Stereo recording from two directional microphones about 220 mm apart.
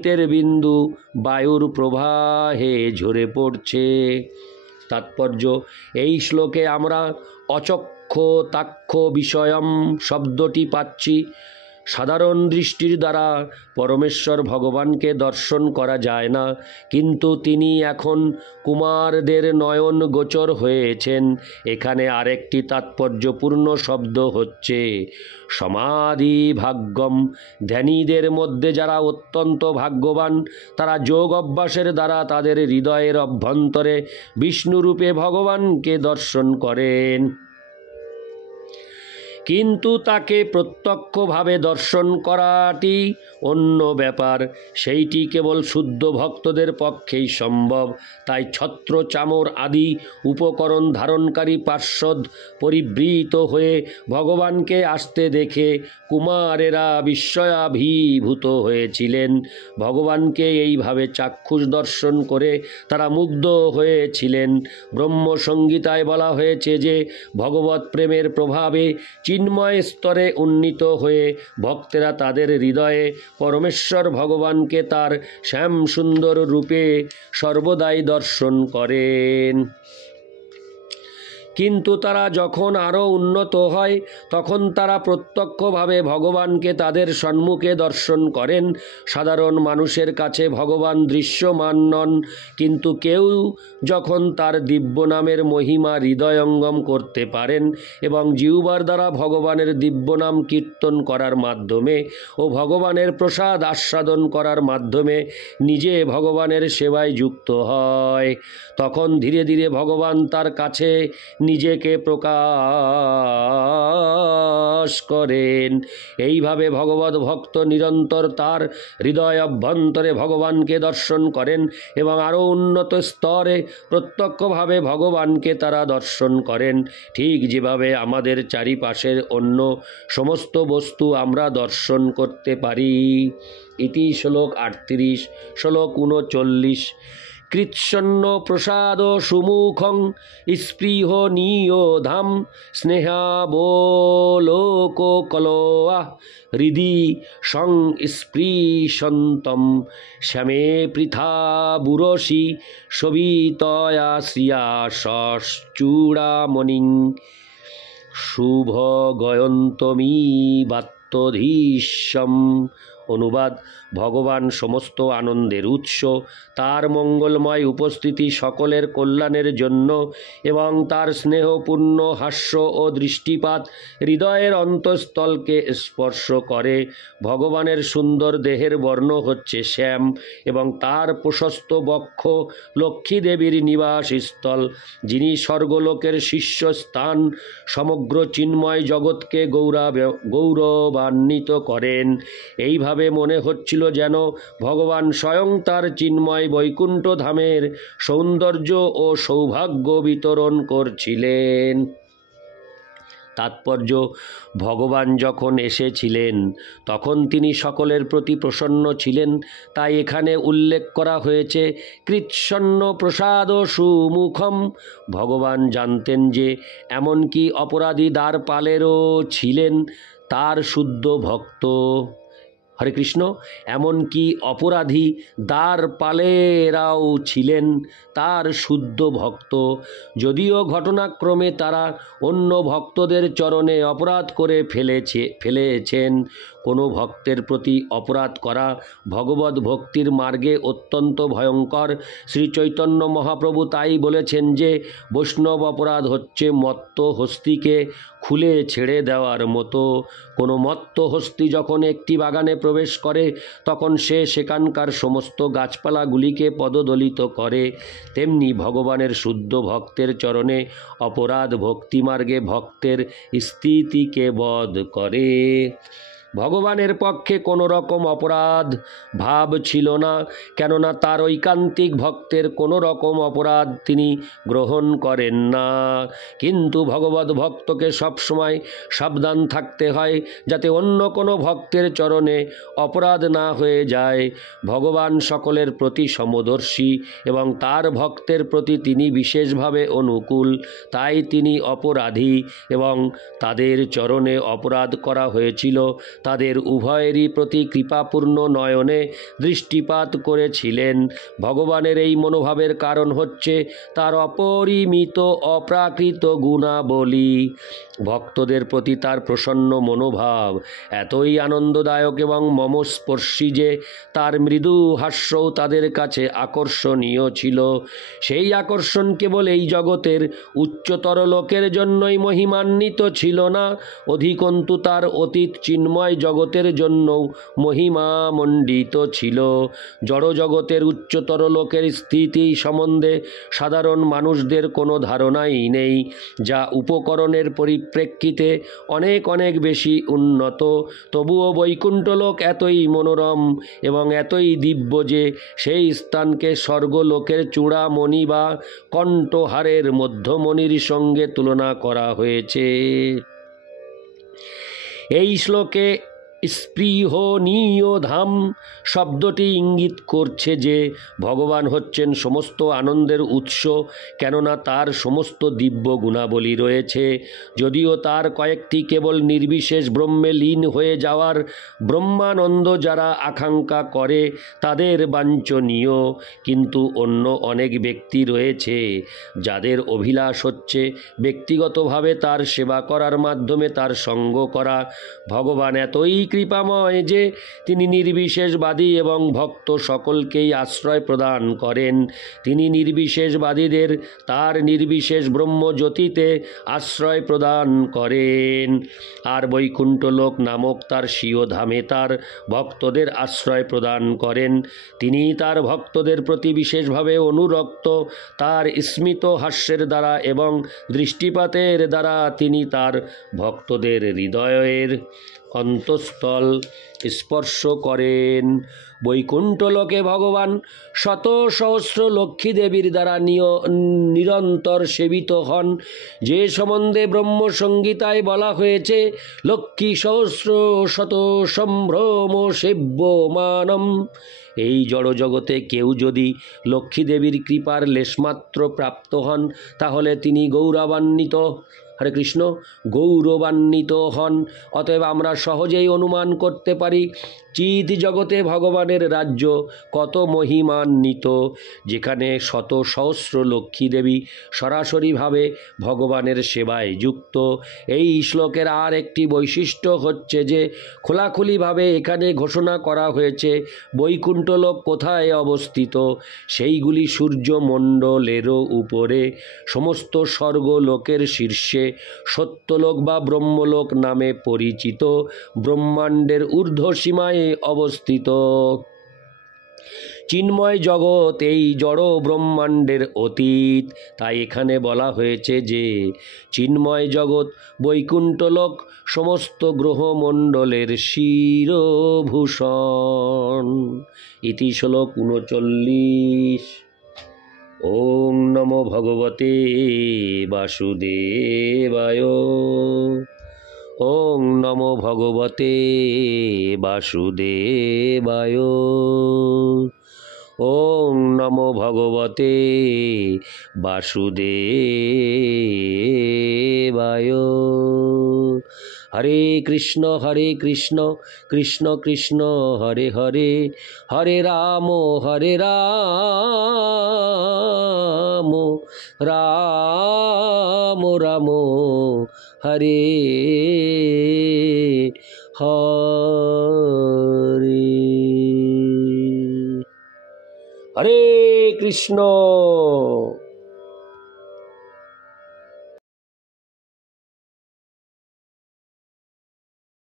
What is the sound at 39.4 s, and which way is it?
Mantra, 50° right (ahead or behind).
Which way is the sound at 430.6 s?
50° right (ahead or behind).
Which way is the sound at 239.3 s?
50° right (ahead or behind).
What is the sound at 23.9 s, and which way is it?
Mantra, 50° right (ahead or behind).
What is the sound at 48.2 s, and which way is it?
A man's voice, 50° right (ahead or behind).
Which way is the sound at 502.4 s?
50° right (ahead or behind).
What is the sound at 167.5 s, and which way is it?
Speech, 50° right (ahead or behind).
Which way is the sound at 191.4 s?
50° right (ahead or behind).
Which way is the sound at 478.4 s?
50° right (ahead or behind).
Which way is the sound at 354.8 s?
50° right (ahead or behind).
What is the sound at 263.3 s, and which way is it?
Speech, 50° right (ahead or behind).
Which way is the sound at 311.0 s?
50° right (ahead or behind).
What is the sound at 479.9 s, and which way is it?
Speech, 50° right (ahead or behind).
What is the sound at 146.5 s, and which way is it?
Speech, 50° right (ahead or behind).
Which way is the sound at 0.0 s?
50° right (ahead or behind).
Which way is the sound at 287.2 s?
50° right (ahead or behind).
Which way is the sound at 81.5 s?
45° right (ahead or behind).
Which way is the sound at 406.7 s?
50° right (ahead or behind).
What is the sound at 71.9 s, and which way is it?
Speech, 50° right (ahead or behind).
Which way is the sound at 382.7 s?
50° right (ahead or behind).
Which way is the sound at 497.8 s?
50° right (ahead or behind).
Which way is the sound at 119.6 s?
45° right (ahead or behind).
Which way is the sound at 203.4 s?
50° right (ahead or behind).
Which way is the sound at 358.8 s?
50° right (ahead or behind).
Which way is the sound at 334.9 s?
50° right (ahead or behind).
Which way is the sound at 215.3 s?
50° right (ahead or behind).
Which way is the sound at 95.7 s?
50° right (ahead or behind).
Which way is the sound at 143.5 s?
50° right (ahead or behind).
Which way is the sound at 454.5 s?
50° right (ahead or behind).